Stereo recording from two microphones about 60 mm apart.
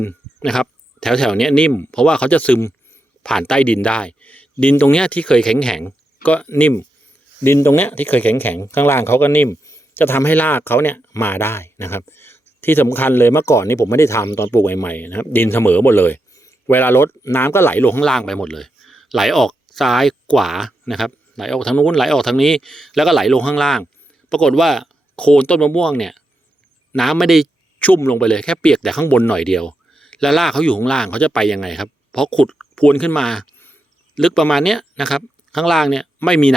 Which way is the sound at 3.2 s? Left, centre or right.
Centre.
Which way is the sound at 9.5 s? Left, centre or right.
Left.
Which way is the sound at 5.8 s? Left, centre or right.
Left.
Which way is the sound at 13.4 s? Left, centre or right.
Left.